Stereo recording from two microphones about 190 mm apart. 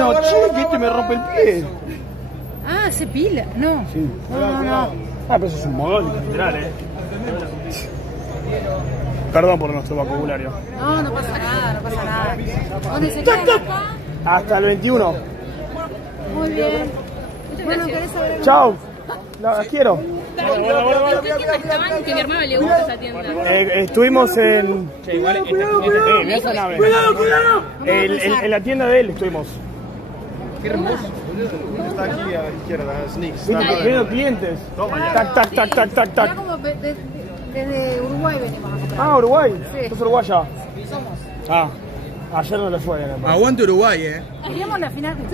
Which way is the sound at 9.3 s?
10° left (ahead or behind).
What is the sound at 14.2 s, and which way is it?
Speech, 20° right (ahead or behind).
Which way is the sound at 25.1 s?
70° right (ahead or behind).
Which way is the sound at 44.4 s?
30° left (ahead or behind).